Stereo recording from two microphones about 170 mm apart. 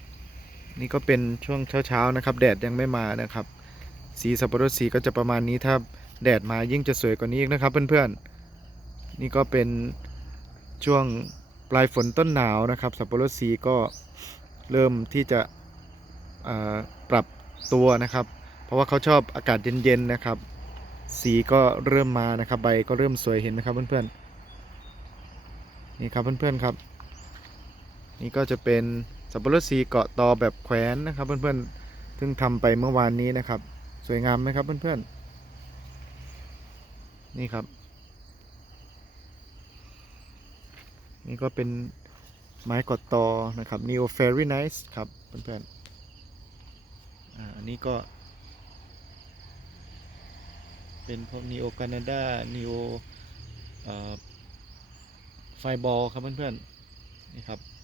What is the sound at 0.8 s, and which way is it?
Speech, 5° right (ahead or behind).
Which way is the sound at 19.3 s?
Centre (ahead or behind).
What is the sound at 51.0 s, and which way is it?
Cricket, 55° right (ahead or behind).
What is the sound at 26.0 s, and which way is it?
Speech, 25° right (ahead or behind).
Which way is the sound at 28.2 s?
5° right (ahead or behind).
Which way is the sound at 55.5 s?
35° right (ahead or behind).